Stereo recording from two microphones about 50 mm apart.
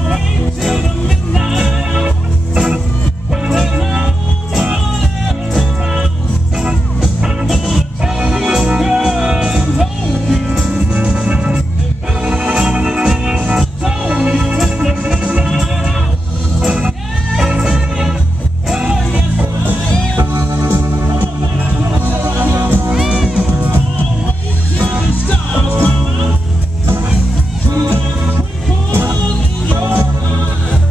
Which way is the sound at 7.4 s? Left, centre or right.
Centre.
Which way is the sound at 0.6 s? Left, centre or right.
Centre.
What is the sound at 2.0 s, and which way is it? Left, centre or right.
Music, right.